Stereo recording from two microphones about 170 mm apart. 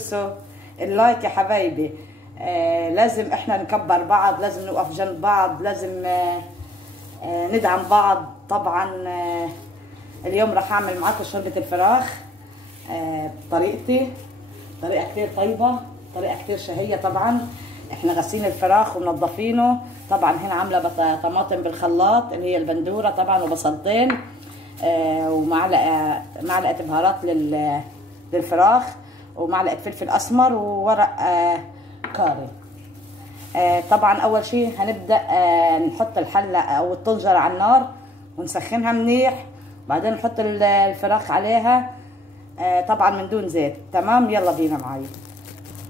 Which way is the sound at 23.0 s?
40° right (ahead or behind).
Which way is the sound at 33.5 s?
15° right (ahead or behind).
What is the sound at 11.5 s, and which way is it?
Speech, 30° right (ahead or behind).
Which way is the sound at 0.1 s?
10° right (ahead or behind).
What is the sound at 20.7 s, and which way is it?
Speech, 40° right (ahead or behind).